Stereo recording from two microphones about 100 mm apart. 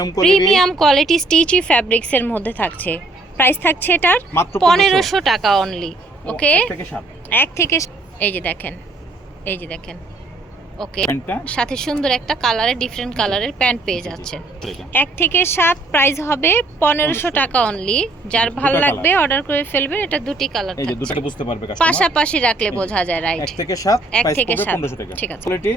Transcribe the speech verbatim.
Premium quality স্টিচি fabrics এর মধ্যে থাকছে। প্রাইস থাকছে এটার পনেরোশো টাকা অনলি। ওকে, এক থেকে এই যে দেখেন, এই যে দেখেন, ওকে, সাথে সুন্দর একটা কালারের ডিফারেন্ট কালারের প্যান্ট পেয়ে যাচ্ছেন। এক থেকে সাত প্রাইস হবে পনেরোশো টাকা অনলি। যার ভালো লাগবে অর্ডার করে ফেলবেন। এটা দুটি কালার থাকছে, এই যে দুটোকে বুঝতে পারবে কাস্টমার, পাশাপাশি রাখলে বোঝা যায়। রাইট, এক থেকে সাত, এক থেকে সাত পনেরোশো টাকা। ঠিক আছে, কোয়ালিটি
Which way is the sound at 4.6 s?
Centre (ahead or behind).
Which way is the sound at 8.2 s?
15° left (ahead or behind).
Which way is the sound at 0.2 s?
5° left (ahead or behind).